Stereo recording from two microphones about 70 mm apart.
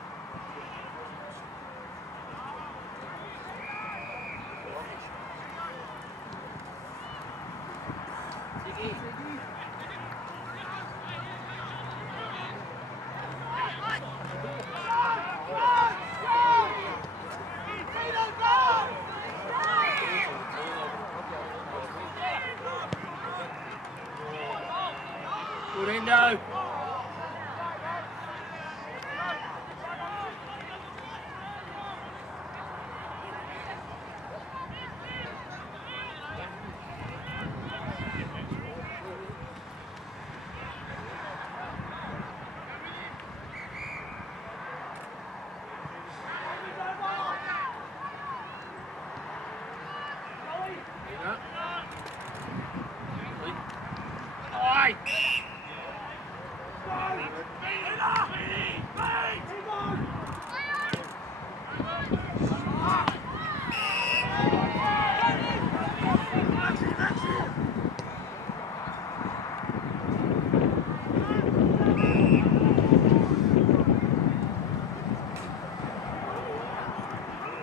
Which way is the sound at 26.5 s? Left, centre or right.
Centre.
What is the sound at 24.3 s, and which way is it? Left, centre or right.
Run, centre.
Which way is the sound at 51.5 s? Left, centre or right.
Centre.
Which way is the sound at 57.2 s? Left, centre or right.
Right.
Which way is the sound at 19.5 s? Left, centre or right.
Right.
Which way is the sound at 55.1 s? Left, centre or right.
Centre.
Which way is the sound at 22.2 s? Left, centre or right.
Right.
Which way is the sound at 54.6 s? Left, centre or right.
Right.